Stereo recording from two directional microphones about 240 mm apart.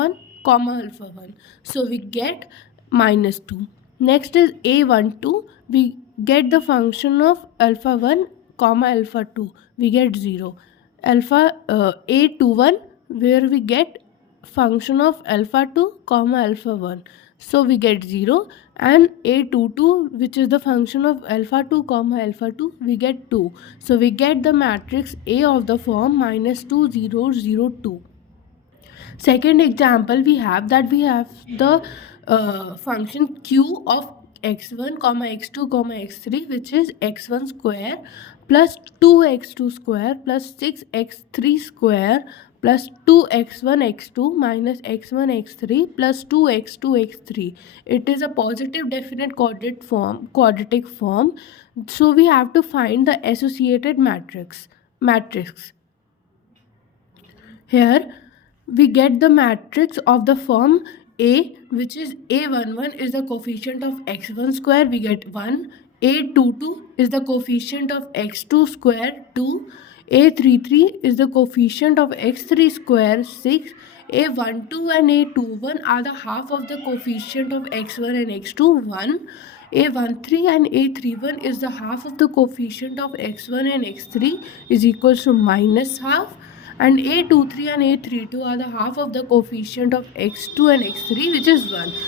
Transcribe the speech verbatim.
one comma alpha one. So we get minus two. Next is a one two. We get the function of alpha one comma alpha two. We get zero. Alpha uh, a two one, where we get function of alpha two comma alpha one. So we get zero. And a two two, which is the function of alpha two comma alpha two, we get two. So we get the matrix A of the form minus two zero zero two. Second example we have that we have the uh, function q of x one comma x two comma x three, which is x one square plus two x two square plus six x three square plus two x one x two minus x one x three plus two x two x three. It is a positive definite quadratic form, quadratic form. So we have to find the associated matrix. Matrix. Here we get the matrix of the form A, which is a one one is the coefficient of x one square, we get one. a two two is the coefficient of x two square, two. a three three is the coefficient of x three square, six. a one two and a two one are the half of the coefficient of x one and x two, one. a one three and a three one is the half of the coefficient of x one and x three, is equals to minus half. And a two three and a three two are the half of the coefficient of x two and x three, which is one.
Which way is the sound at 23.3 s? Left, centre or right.
Left.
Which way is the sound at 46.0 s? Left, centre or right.
Left.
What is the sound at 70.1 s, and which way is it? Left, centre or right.
A woman's voice, left.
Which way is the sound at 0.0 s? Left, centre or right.
Left.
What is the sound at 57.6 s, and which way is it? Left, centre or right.
A woman's voice, left.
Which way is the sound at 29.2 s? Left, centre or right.
Left.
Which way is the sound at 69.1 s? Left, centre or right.
Left.